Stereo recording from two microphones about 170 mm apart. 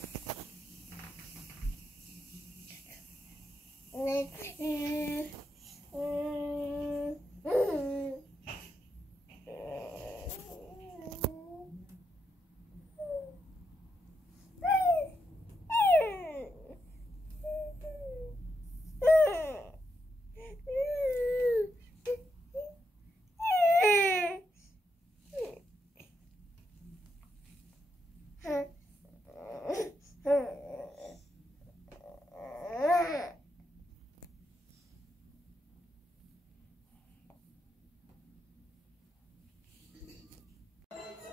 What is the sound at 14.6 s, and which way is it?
Babbling, 15° left (ahead or behind).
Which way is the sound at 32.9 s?
Centre (ahead or behind).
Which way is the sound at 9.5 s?
15° left (ahead or behind).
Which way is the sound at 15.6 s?
10° left (ahead or behind).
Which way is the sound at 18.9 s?
15° left (ahead or behind).